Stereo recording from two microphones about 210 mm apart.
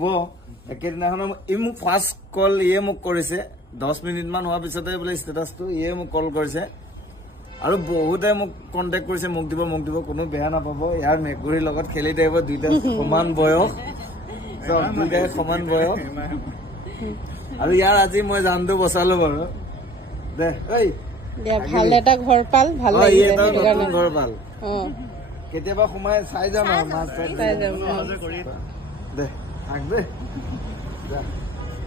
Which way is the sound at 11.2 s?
10° right (ahead or behind).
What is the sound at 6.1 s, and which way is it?
Speech, 50° left (ahead or behind).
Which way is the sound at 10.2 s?
25° left (ahead or behind).